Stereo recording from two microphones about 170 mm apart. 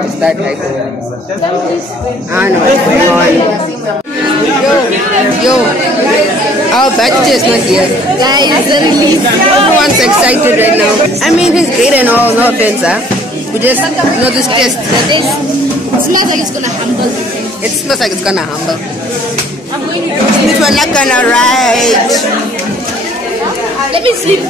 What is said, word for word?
Is that type of I know what's going on. Yo, yo, our batch is not here. Guys, everyone's excited right now. I mean, it's great and all, no offense, huh? We just know this test. It smells like it's gonna humble. It smells like it's gonna humble. We're not gonna ride. Let me sleep.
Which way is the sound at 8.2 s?
25° right (ahead or behind).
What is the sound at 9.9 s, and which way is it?
Speech, 5° right (ahead or behind).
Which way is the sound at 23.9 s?
30° right (ahead or behind).